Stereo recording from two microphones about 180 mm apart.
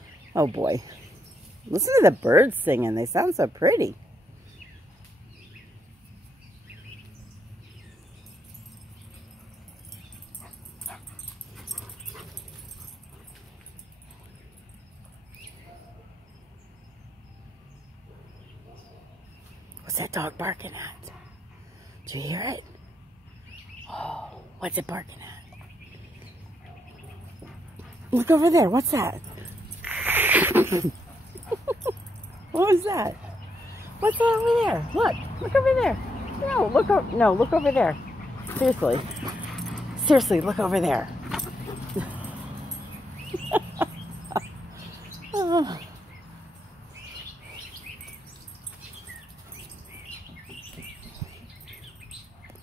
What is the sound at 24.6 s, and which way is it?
Speech, 10° right (ahead or behind).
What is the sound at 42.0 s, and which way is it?
Dog, 10° right (ahead or behind).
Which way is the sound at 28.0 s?
15° right (ahead or behind).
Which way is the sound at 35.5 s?
5° left (ahead or behind).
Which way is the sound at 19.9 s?
15° right (ahead or behind).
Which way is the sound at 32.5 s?
15° right (ahead or behind).